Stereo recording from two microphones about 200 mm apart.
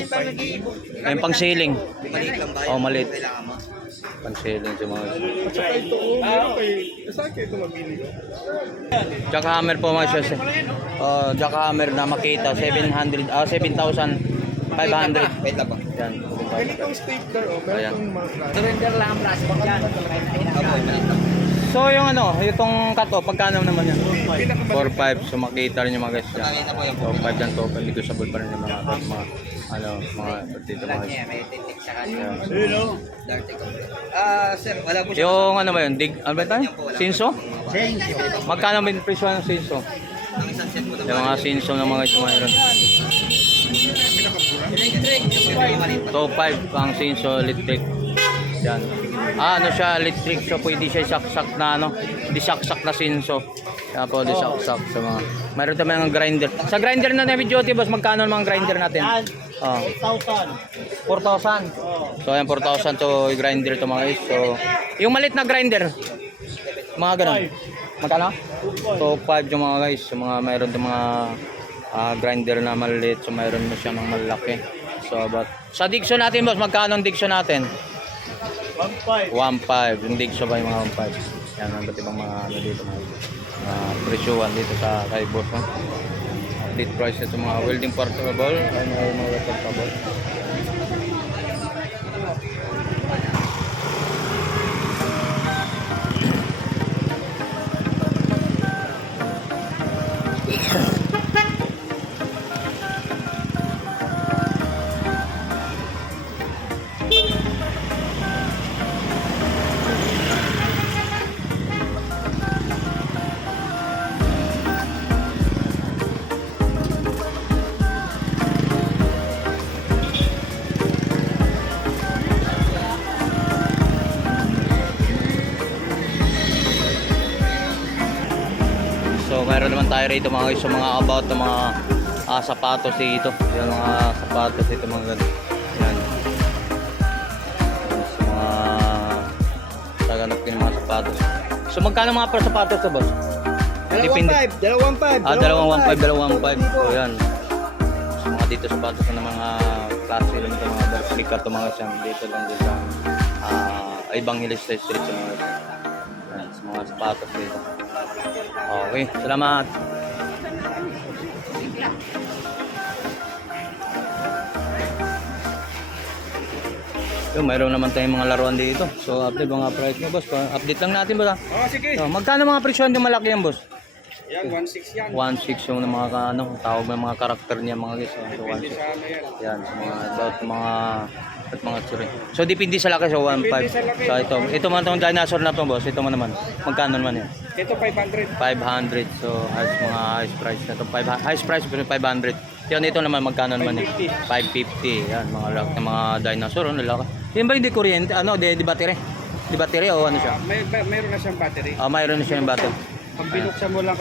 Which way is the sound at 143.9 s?
40° right (ahead or behind).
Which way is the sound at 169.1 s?
25° left (ahead or behind).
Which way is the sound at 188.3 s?
Centre (ahead or behind).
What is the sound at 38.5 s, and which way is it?
Speech, centre (ahead or behind).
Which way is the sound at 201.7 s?
10° left (ahead or behind).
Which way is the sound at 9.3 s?
Centre (ahead or behind).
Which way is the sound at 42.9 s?
40° right (ahead or behind).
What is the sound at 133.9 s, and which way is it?
Music, 5° left (ahead or behind).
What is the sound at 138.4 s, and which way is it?
Music, 10° left (ahead or behind).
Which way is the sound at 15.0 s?
50° left (ahead or behind).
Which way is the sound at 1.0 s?
Centre (ahead or behind).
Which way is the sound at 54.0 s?
20° left (ahead or behind).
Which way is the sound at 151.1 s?
15° left (ahead or behind).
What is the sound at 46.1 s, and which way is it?
Speech, 5° right (ahead or behind).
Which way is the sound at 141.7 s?
Centre (ahead or behind).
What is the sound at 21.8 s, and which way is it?
A man's voice, 10° left (ahead or behind).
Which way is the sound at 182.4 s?
Centre (ahead or behind).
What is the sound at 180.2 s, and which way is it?
Speech, 5° left (ahead or behind).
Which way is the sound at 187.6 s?
50° left (ahead or behind).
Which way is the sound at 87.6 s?
Centre (ahead or behind).